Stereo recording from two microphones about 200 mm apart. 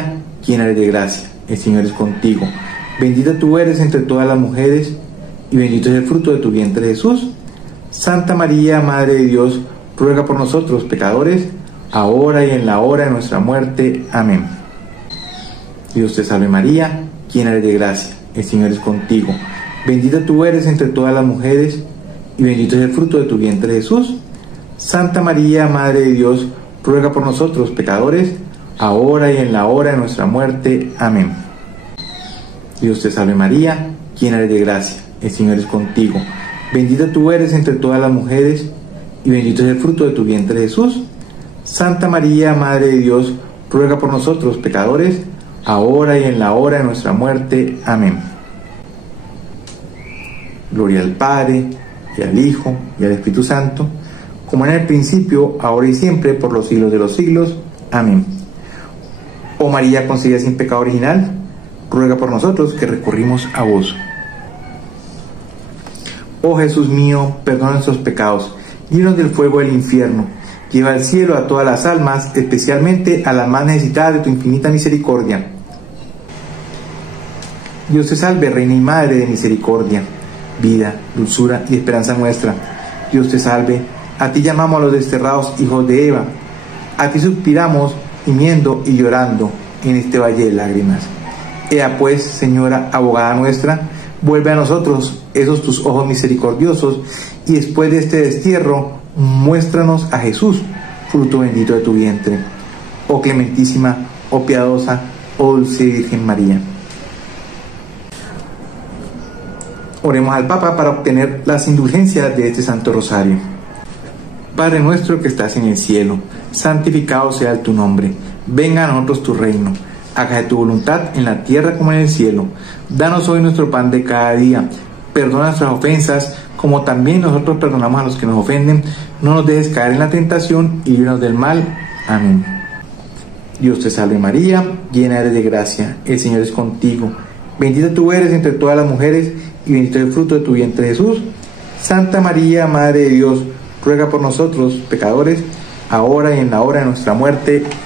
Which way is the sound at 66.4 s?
20° right (ahead or behind).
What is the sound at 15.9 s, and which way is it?
Speech, 25° right (ahead or behind).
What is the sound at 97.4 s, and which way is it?
A man's voice, 20° right (ahead or behind).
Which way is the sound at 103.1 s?
20° right (ahead or behind).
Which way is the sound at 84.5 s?
20° right (ahead or behind).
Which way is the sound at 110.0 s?
20° right (ahead or behind).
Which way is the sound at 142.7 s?
10° right (ahead or behind).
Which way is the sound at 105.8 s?
15° right (ahead or behind).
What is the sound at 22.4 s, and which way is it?
A man's voice, 25° right (ahead or behind).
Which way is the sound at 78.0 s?
20° right (ahead or behind).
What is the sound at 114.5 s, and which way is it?
A man's voice, 25° right (ahead or behind).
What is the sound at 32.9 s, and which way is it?
A man's voice, 25° right (ahead or behind).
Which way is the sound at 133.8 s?
20° right (ahead or behind).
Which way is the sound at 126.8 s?
25° right (ahead or behind).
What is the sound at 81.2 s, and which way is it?
A man's voice, 20° right (ahead or behind).